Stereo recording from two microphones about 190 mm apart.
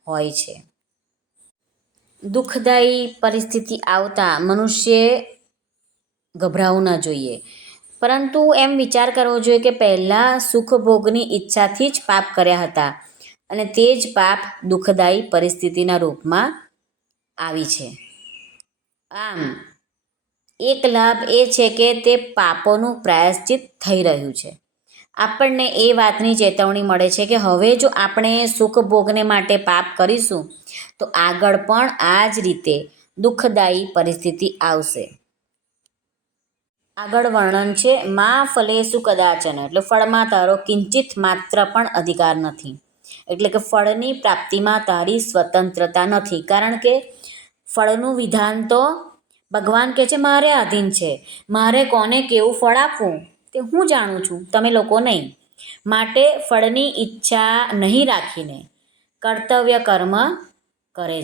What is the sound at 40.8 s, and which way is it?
A woman's voice, 30° right (ahead or behind).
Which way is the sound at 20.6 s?
30° right (ahead or behind).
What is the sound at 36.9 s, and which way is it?
A woman's voice, 25° right (ahead or behind).